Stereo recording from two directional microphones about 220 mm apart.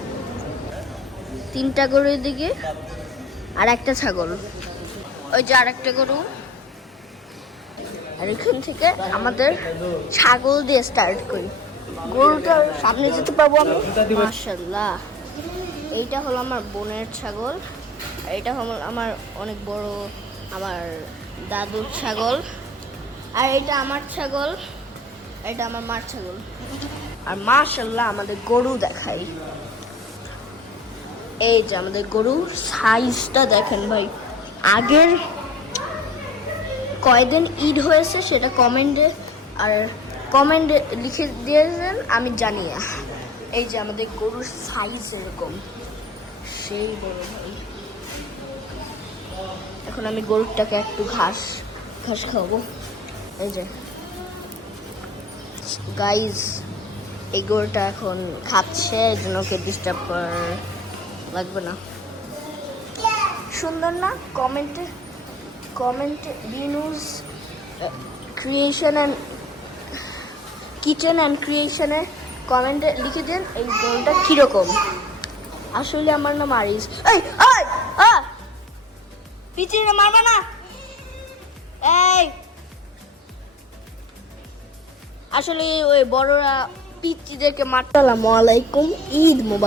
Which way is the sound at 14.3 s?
5° left (ahead or behind).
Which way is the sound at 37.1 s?
15° left (ahead or behind).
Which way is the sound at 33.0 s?
15° left (ahead or behind).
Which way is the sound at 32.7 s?
Centre (ahead or behind).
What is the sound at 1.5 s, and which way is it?
Speech, centre (ahead or behind).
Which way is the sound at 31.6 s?
15° left (ahead or behind).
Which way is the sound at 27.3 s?
10° left (ahead or behind).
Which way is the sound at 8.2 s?
15° left (ahead or behind).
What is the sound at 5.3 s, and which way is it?
Speech, 5° left (ahead or behind).